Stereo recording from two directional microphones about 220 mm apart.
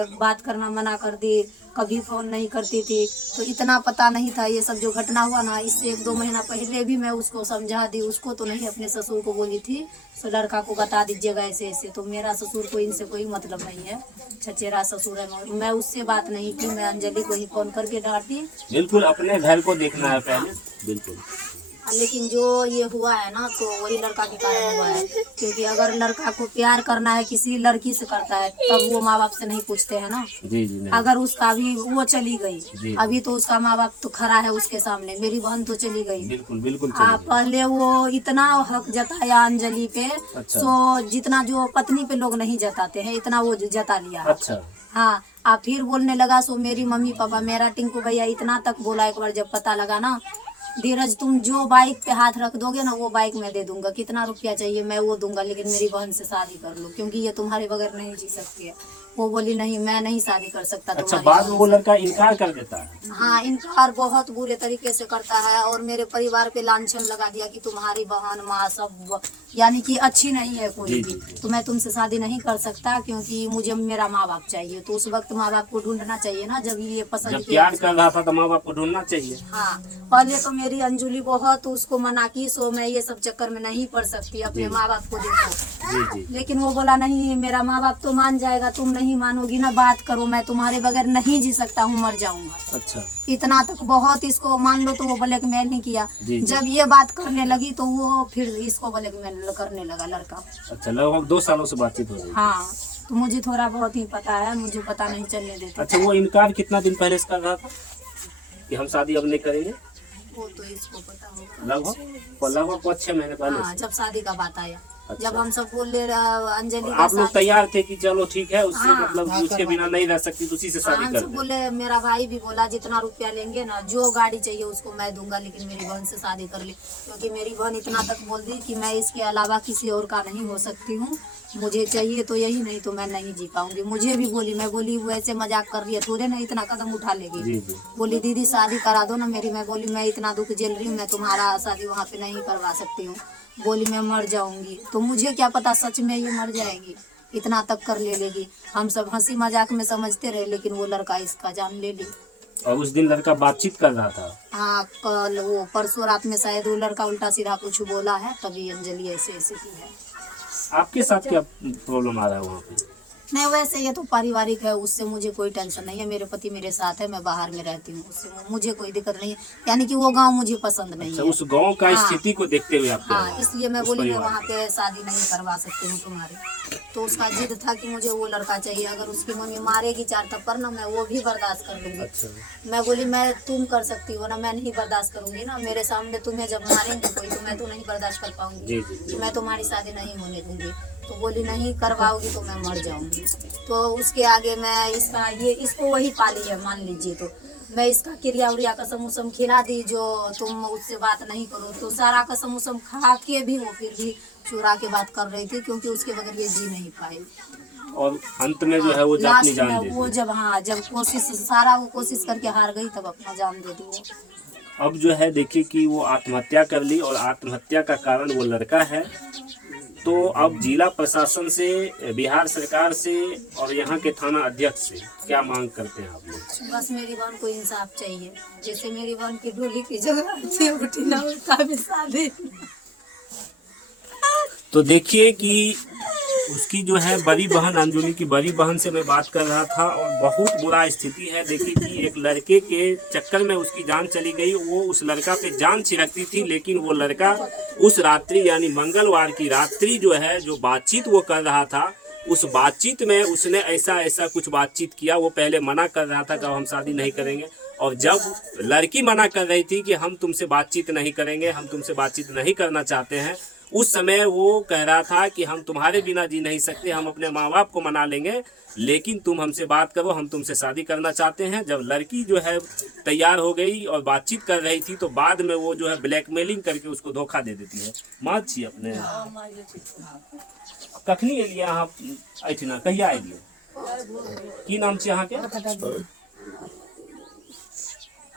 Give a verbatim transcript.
बात करना मना कर दी, कभी फ़ोन नहीं करती थी। तो इतना पता नहीं था ये सब जो घटना हुआ ना, इससे एक दो महीना पहले भी मैं उसको समझा दी, उसको तो नहीं, अपने ससुर को बोली थी सो लड़का को बता दीजिएगा ऐसे ऐसे। तो मेरा ससुर को इनसे कोई मतलब नहीं है, छचेरा ससुर है। मैं उससे बात नहीं की, मैं अंजलि को ही फ़ोन करके डांटी। बिल्कुल अपने घर को देखना है पहले, बिल्कुल। लेकिन जो ये हुआ है ना, तो वही लड़का के कारण हुआ है। क्योंकि अगर लड़का को प्यार करना है किसी लड़की से करता है, तब वो माँ बाप से नहीं पूछते हैं ना। जी जी अगर उसका अभी वो चली गई, अभी तो उसका माँ बाप तो खड़ा है उसके सामने, मेरी बहन तो चली गई। बिल्कुल बिल्कुल आप पहले वो इतना हक जताया अंजलि पे। अच्छा। सो जितना जो पत्नी पे लोग नहीं जताते हैं, इतना वो जता लिया। अच्छा। हाँ, आप फिर बोलने लगा सो मेरी मम्मी पापा, मेरा टिंकू भैया इतना तक बोला एक बार जब पता लगा ना, धीरज तुम जो बाइक पे हाथ रख दोगे ना, वो बाइक मैं दे दूंगा, कितना रुपया चाहिए मैं वो दूंगा, लेकिन मेरी बहन से शादी कर लो, क्योंकि ये तुम्हारे बगैर नहीं जी सकती है। वो बोली नहीं, मैं नहीं शादी कर सकता। अच्छा, बाद में वो लड़का इनकार कर देता है? हाँ, इनकार बहुत बुरे तरीके से करता है, और मेरे परिवार पे लांछन लगा दिया कि तुम्हारी बहन माँ सब यानी कि अच्छी नहीं है कोई भी, तो मैं तुमसे शादी नहीं कर सकता, क्योंकि मुझे मेरा माँ बाप चाहिए। तो उस वक्त माँ बाप को ढूंढना चाहिए ना, जब ये पसंद प्यार कर रहा था तो माँ बाप को ढूंढना चाहिए। हाँ, पहले तो मेरी अंजुली बहुत उसको मना की, सो मैं ये सब चक्कर में नहीं पड़ सकती, अपने माँ बाप को देखो। लेकिन वो बोला नहीं, मेरा माँ बाप तो मान जाएगा, तुम नहीं मानोगी ना, बात करो, मैं तुम्हारे बगैर नहीं जी सकता हूँ, मर जाऊंगा। अच्छा। इतना तक बहुत इसको मान लो, तो वो ब्लैकमेल नहीं किया। जब ये बात करने लगी तो वो फिर इसको ब्लैकमेल करने लगा लड़का। अच्छा, लगभग दो सालों से बातचीत हो रही। हाँ, तो मुझे थोड़ा बहुत ही पता है, मुझे पता नहीं चलने देते। अच्छा, वो इनकार कितना दिन पहले कर रहा था कि हम शादी अब नहीं करेंगे? वो तो इसको पता होगा, लगभग लगभग पाँच छह महीने पहले। हाँ, जब शादी का बात आया। अच्छा। जब हम सब बोल ले अंजलि, आप लोग तैयार थे कि चलो ठीक है, उससे हाँ, मतलब उसके बिना नहीं रह सकती, उसी से शादी कर दे। बोले, मेरा भाई भी बोला जितना रुपया लेंगे ना, जो गाड़ी चाहिए उसको मैं दूंगा, लेकिन मेरी बहन से शादी कर ली। क्योंकि मेरी बहन इतना तक बोल दी कि मैं इसके अलावा किसी और का नहीं हो सकती हूँ, मुझे चाहिए तो यही, नहीं तो मैं नहीं जी पाऊंगी। मुझे भी बोली, मैं बोली वो ऐसे मजाक कर रही है, थोड़े ना इतना कदम उठा लेगी। बोली दीदी शादी करा दो ना मेरी। मैं बोली मैं इतना दुख झेल रही हूँ, मैं तुम्हारा शादी वहाँ पे नहीं करवा सकती हूँ। बोली मैं मर जाऊंगी। तो मुझे क्या पता सच में ये मर जाएगी, इतना तक कर ले लेगी। हम सब हंसी मजाक में समझते रहे, लेकिन वो लड़का इसका जान ले ली। और उस दिन लड़का बातचीत कर रहा था? हाँ, कल वो परसों रात में शायद वो लड़का उल्टा सीधा कुछ बोला है, तभी अंजलि ऐसे ऐसे की है। आपके साथ क्या प्रॉब्लम आ रहा है वहाँ पे? नहीं, वैसे ये तो पारिवारिक है, उससे मुझे कोई टेंशन नहीं है। मेरे पति मेरे साथ है, मैं बाहर में रहती हूँ, उससे मुझे कोई दिक्कत नहीं है। यानी कि वो गांव मुझे पसंद नहीं है। उस गांव का हाँ, स्थिति को देखते हुए आप? हाँ, इसलिए मैं बोली मैं वहाँ पे शादी नहीं करवा सकती हूँ तुम्हारी। तो उसका जिद था कि मुझे वो लड़का चाहिए। अगर उसकी मम्मी मारेगी चार थप्पड़ ना, मैं वो भी बर्दाश्त कर लूंगी। अच्छा। मैं बोली मैं तुम कर सकती हो ना, मैं नहीं बर्दाश्त करूंगी ना। मेरे सामने तुम्हें जब मारेंगे कोई, तो मैं तो नहीं बर्दाश्त कर पाऊंगी, तो मैं तुम्हारी शादी नहीं होने दूंगी। तो बोली नहीं करवाओगी तो मैं मर जाऊंगी। तो उसके आगे मैं इसका ये इसको वही पाली है मान लीजिए। तो मैं इसका क्रिया उरिया कसम उसम खिला दी, जो तुम उससे बात नहीं करो। तो सारा कसम उसम खा के भी वो फिर भी चुरा के बात कर रही थी, क्योंकि उसके बगैर ये जी नहीं पाई। और अंत में जो है वो लास्ट में जान वो जब हाँ जब कोशिश सारा वो कोशिश करके हार गई, तब अपना जान दे दी वो। अब जो है देखिए कि वो आत्महत्या कर ली, और आत्महत्या का कारण वो लड़का है। तो अब जिला प्रशासन से, बिहार सरकार से और यहाँ के थाना अध्यक्ष से क्या मांग करते हैं आप लोग? बस मेरी बहन को इंसाफ चाहिए। जैसे मेरी बहन की डोली की जगह उठी ना, उसका भी शादी। तो देखिए कि उसकी जो है बड़ी बहन, अंजुली की बड़ी बहन से मैं बात कर रहा था, और बहुत बुरा स्थिति है। देखिए कि एक लड़के के चक्कर में उसकी जान चली गई। वो उस लड़का पे जान छिड़कती थी, लेकिन वो लड़का उस रात्रि यानी मंगलवार की रात्रि जो है, जो बातचीत वो कर रहा था, उस बातचीत में उसने ऐसा ऐसा कुछ बातचीत किया। वो पहले मना कर रहा था कि हम शादी नहीं करेंगे, और जब लड़की मना कर रही थी कि हम तुमसे बातचीत नहीं करेंगे, हम तुमसे बातचीत नहीं करना चाहते हैं, उस समय वो कह रहा था कि हम तुम्हारे बिना जी नहीं सकते, हम अपने माँ बाप को मना लेंगे, लेकिन तुम हमसे बात करो, हम तुमसे शादी करना चाहते हैं। जब लड़की जो है तैयार हो गई और बातचीत कर रही थी, तो बाद में वो जो है ब्लैकमेलिंग करके उसको धोखा दे देती है। माँ छी अपने कखनी एलिए अहाँ अठिना कहिया एलिए? की नाम छी अहाँ के?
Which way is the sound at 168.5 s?
5° right (ahead or behind).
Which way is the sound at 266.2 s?
Centre (ahead or behind).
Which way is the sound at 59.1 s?
5° right (ahead or behind).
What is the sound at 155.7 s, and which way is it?
A woman's voice, centre (ahead or behind).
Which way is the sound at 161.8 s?
25° left (ahead or behind).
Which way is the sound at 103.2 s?
5° right (ahead or behind).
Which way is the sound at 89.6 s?
5° right (ahead or behind).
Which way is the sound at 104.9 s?
5° right (ahead or behind).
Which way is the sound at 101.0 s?
25° left (ahead or behind).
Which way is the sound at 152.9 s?
25° left (ahead or behind).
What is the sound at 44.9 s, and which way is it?
A woman's voice, 5° right (ahead or behind).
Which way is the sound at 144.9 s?
5° right (ahead or behind).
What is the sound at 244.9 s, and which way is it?
Speech, 5° right (ahead or behind).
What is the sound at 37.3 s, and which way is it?
Speech, 5° right (ahead or behind).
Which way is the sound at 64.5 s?
15° right (ahead or behind).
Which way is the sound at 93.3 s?
5° right (ahead or behind).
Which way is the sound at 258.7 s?
Centre (ahead or behind).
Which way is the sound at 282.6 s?
10° right (ahead or behind).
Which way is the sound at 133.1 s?
5° right (ahead or behind).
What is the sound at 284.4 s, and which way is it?
Speech, 20° right (ahead or behind).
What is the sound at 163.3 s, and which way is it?
A woman's voice, 5° right (ahead or behind).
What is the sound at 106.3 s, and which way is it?
Speech, 30° left (ahead or behind).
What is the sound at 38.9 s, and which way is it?
Speech, centre (ahead or behind).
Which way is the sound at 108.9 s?
5° left (ahead or behind).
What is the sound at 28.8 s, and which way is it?
Speech, 5° right (ahead or behind).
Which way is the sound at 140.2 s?
5° right (ahead or behind).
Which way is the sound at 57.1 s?
5° right (ahead or behind).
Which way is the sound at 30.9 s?
5° right (ahead or behind).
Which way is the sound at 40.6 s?
5° right (ahead or behind).